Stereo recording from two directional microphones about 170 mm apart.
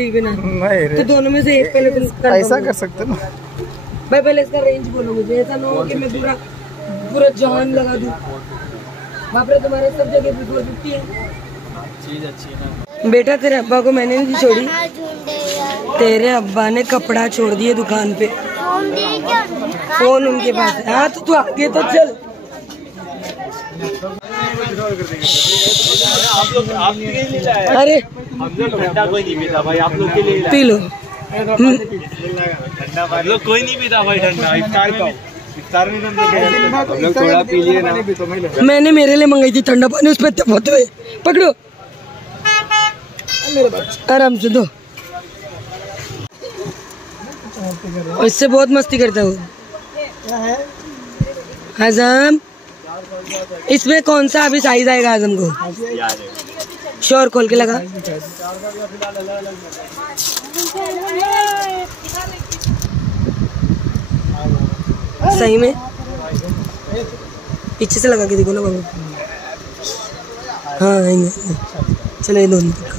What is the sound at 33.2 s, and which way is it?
Speech, 65° right (ahead or behind).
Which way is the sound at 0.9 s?
90° left.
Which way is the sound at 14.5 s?
35° left (ahead or behind).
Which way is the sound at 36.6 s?
70° right (ahead or behind).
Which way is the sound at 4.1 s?
70° left (ahead or behind).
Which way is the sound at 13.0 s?
Centre (ahead or behind).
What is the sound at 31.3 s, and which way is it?
Speech, 40° right (ahead or behind).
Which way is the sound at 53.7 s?
5° right (ahead or behind).